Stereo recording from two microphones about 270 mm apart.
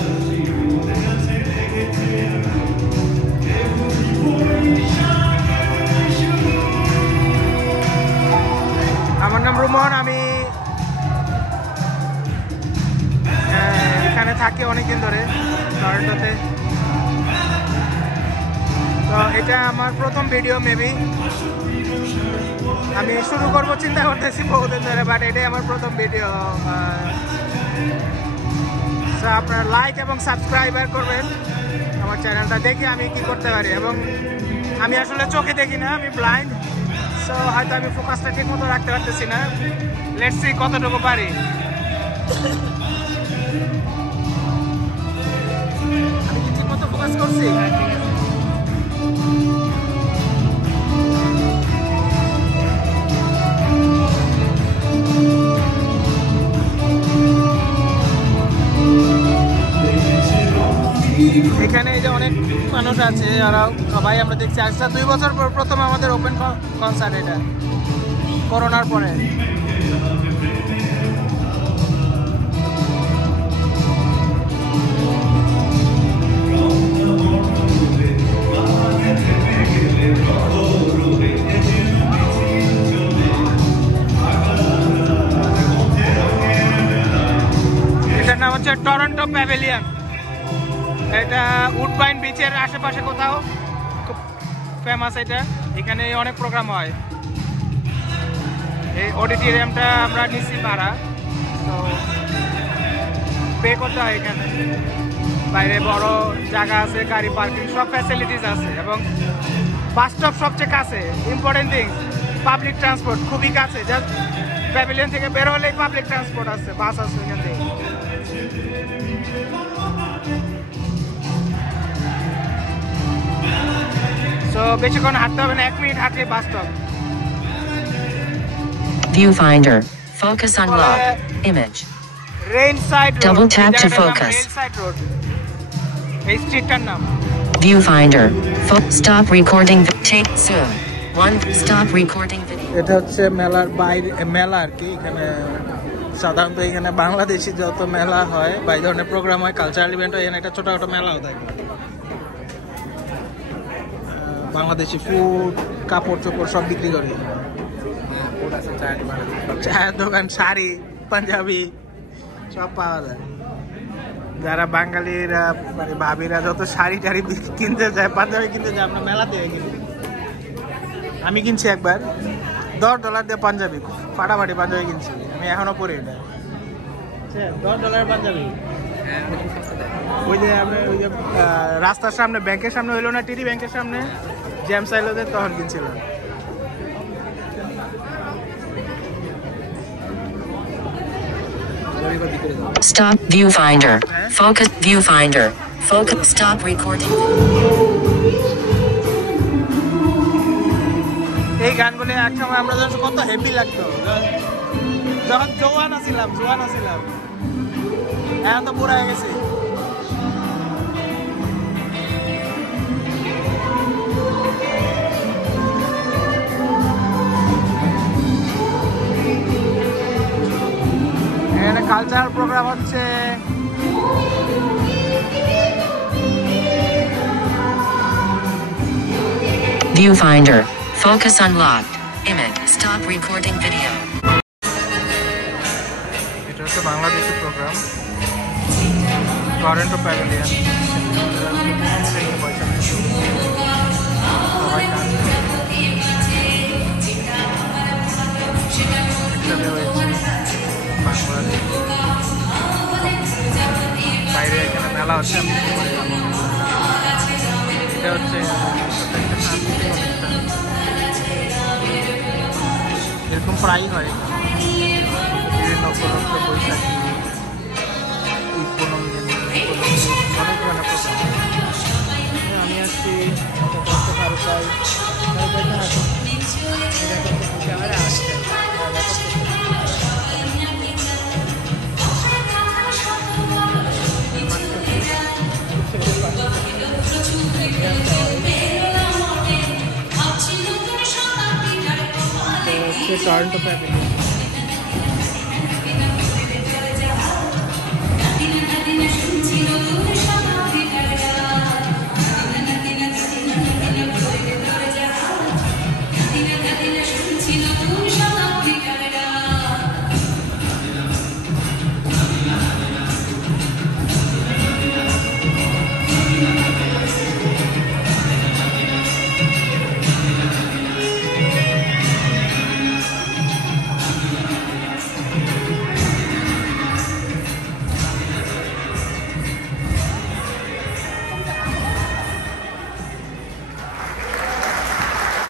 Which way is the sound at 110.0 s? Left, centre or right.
Centre.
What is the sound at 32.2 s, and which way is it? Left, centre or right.
Speech, centre.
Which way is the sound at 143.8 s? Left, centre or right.
Centre.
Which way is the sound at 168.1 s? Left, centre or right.
Centre.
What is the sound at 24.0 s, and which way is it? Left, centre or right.
Speech, centre.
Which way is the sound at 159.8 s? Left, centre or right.
Centre.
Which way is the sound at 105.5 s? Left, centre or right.
Centre.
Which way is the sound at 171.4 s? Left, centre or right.
Centre.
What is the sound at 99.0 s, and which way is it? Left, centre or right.
Speech, centre.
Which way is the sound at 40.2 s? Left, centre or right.
Centre.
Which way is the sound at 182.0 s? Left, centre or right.
Centre.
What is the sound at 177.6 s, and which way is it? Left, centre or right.
Speech, right.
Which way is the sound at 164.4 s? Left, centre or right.
Centre.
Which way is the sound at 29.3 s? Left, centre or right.
Centre.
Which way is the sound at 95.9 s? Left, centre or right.
Centre.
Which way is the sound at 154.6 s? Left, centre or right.
Left.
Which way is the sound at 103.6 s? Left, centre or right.
Centre.